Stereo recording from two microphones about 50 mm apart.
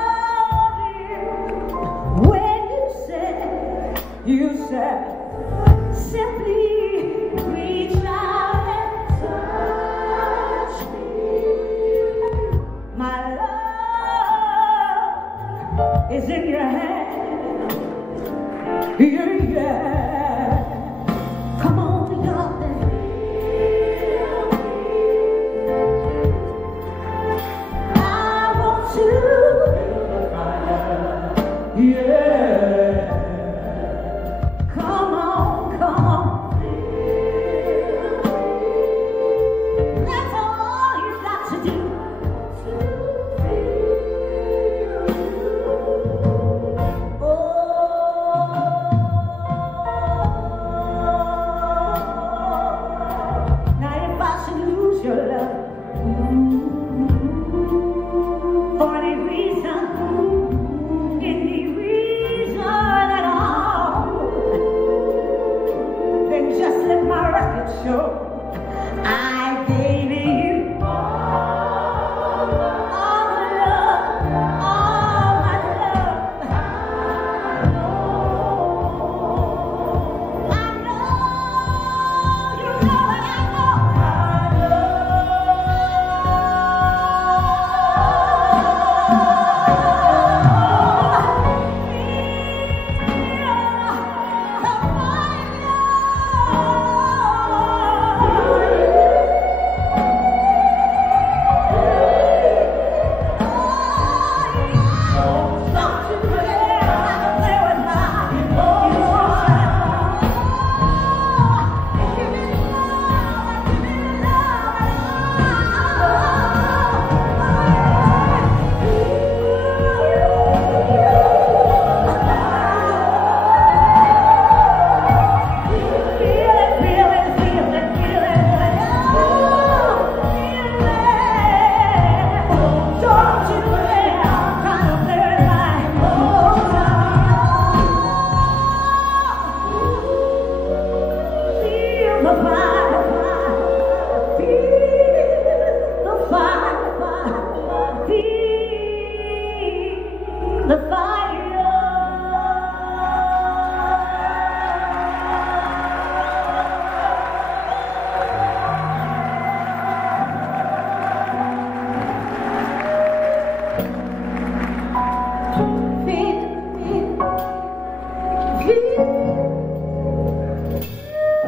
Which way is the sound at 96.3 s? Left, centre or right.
Right.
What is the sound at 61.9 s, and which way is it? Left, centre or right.
Music, right.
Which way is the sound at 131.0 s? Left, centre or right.
Right.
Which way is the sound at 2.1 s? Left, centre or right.
Right.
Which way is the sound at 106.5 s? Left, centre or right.
Right.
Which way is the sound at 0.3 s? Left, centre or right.
Right.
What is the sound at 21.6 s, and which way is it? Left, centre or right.
Music, right.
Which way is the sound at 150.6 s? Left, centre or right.
Right.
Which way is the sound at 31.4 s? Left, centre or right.
Right.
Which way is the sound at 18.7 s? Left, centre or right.
Right.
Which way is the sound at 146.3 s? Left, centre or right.
Right.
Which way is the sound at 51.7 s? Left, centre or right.
Right.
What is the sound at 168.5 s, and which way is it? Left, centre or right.
Music, right.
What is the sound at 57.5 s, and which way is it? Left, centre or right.
Music, right.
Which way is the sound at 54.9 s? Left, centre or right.
Right.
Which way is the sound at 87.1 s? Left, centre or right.
Right.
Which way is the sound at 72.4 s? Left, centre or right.
Right.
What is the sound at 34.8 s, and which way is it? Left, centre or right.
Music, right.